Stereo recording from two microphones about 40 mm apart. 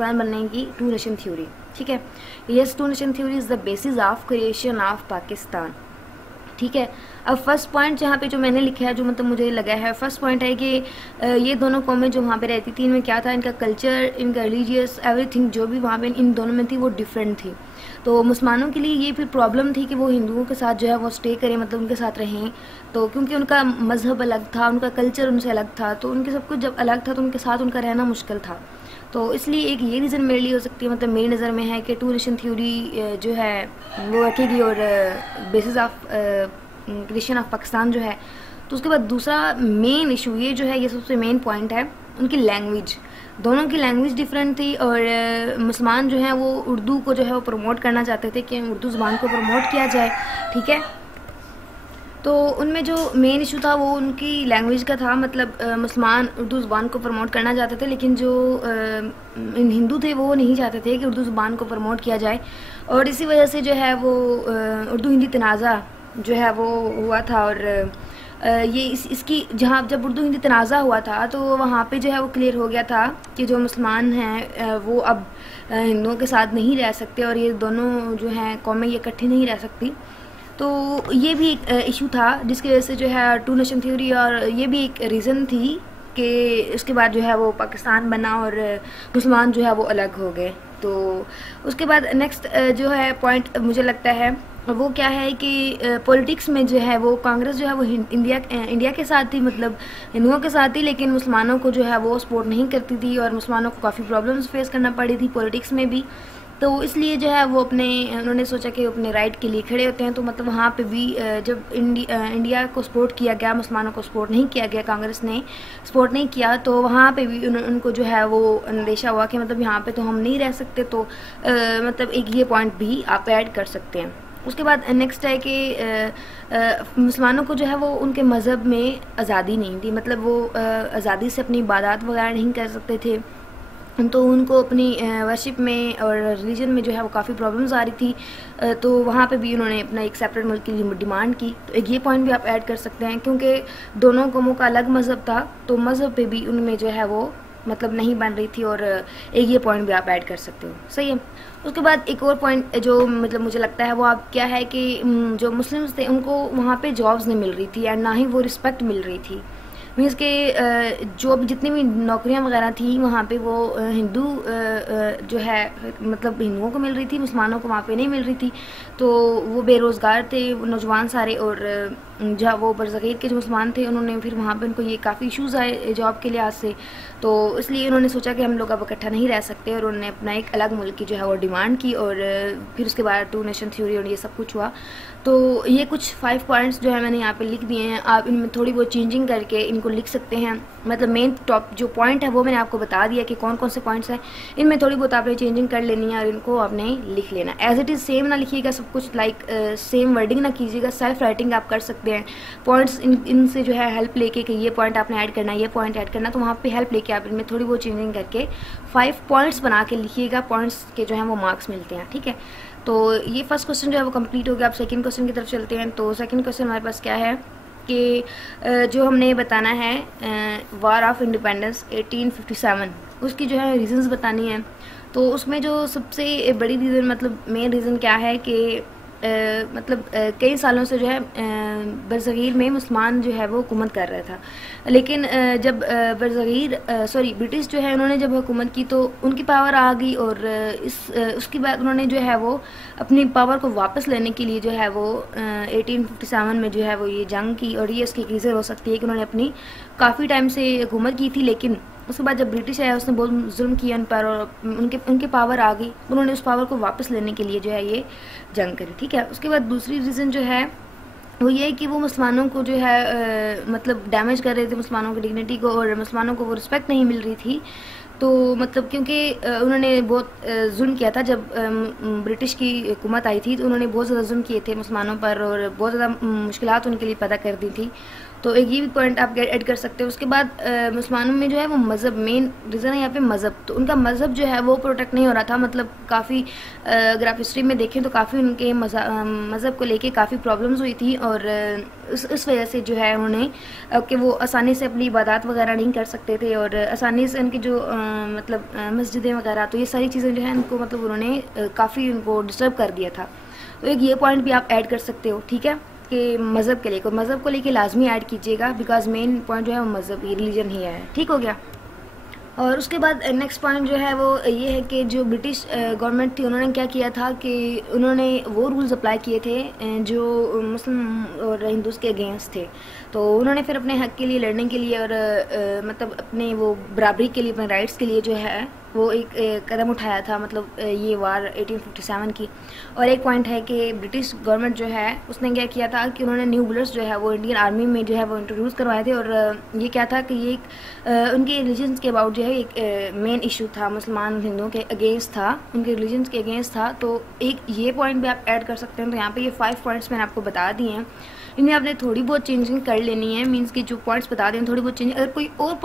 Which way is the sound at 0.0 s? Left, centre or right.
Centre.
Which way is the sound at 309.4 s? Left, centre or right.
Centre.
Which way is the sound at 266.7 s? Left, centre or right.
Centre.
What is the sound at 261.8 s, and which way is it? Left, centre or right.
A woman's voice, centre.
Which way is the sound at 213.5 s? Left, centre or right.
Centre.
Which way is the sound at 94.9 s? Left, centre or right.
Centre.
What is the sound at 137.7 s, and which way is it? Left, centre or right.
A woman's voice, centre.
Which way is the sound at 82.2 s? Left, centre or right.
Centre.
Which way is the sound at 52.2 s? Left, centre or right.
Centre.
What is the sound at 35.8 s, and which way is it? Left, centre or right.
A woman's voice, centre.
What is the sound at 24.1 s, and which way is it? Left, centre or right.
A woman's voice, centre.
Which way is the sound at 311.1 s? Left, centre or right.
Centre.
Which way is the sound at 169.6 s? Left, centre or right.
Centre.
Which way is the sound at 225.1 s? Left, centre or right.
Centre.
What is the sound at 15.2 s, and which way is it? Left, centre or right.
A woman's voice, centre.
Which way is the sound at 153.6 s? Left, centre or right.
Centre.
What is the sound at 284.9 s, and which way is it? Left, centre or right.
A woman's voice, centre.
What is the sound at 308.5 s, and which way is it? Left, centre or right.
Speech, centre.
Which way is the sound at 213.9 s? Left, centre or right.
Centre.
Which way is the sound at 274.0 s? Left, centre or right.
Centre.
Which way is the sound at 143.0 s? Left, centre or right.
Left.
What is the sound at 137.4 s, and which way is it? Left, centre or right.
A woman's voice, centre.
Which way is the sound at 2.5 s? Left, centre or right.
Centre.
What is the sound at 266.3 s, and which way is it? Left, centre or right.
Speech, centre.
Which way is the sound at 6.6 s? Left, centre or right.
Centre.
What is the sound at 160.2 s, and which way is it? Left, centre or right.
A woman's voice, centre.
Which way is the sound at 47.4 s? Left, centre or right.
Centre.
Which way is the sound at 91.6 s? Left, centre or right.
Centre.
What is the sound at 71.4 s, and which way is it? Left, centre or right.
A woman's voice, centre.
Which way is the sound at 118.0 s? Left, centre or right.
Centre.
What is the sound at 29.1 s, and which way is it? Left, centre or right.
A woman's voice, centre.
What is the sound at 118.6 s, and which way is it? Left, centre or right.
A woman's voice, centre.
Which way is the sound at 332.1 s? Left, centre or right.
Centre.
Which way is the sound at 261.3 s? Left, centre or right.
Centre.